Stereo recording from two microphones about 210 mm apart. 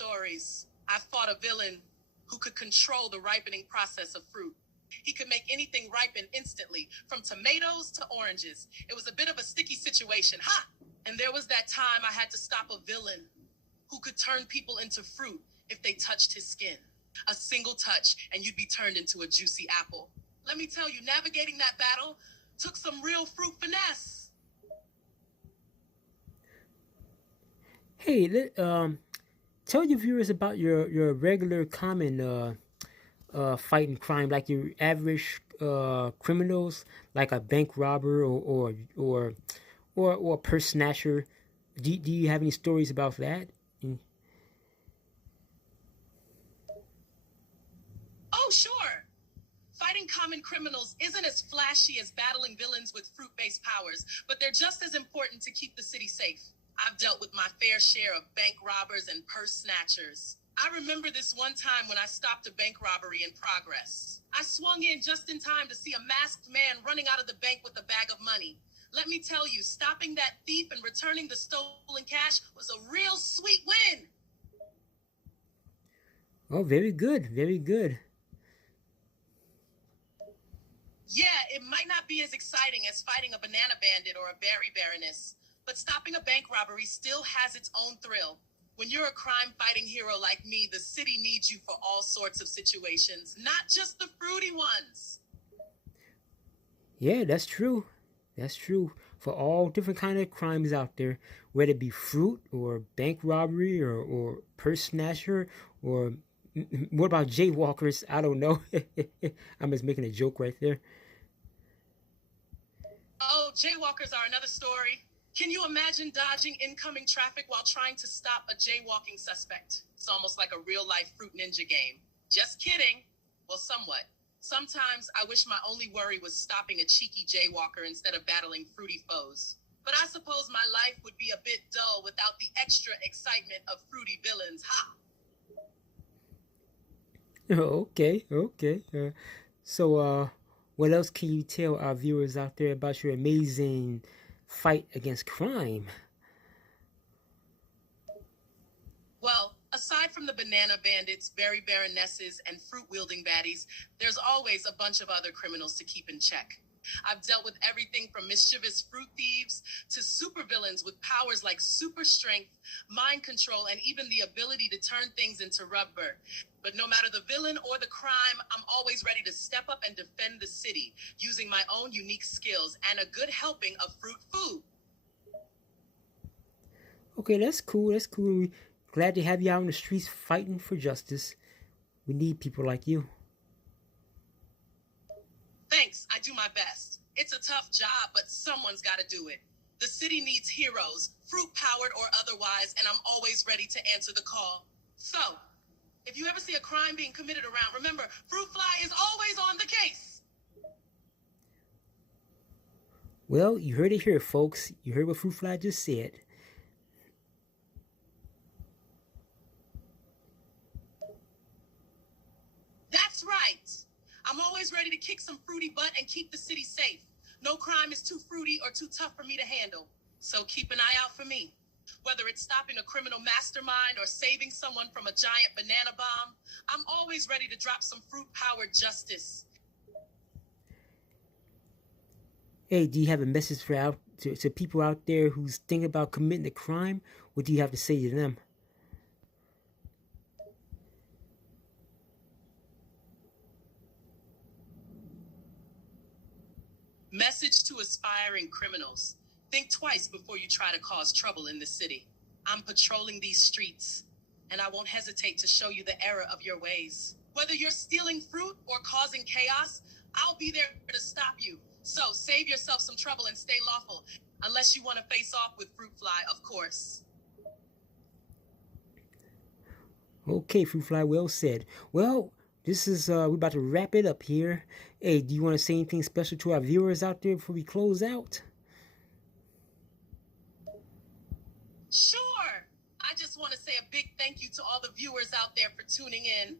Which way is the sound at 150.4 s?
45° right (ahead or behind).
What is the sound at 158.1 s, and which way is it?
Speech, 45° right (ahead or behind).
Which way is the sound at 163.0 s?
40° right (ahead or behind).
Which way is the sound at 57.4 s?
45° right (ahead or behind).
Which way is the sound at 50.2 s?
45° right (ahead or behind).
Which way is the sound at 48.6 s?
40° right (ahead or behind).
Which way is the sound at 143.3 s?
Centre (ahead or behind).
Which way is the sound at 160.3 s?
40° right (ahead or behind).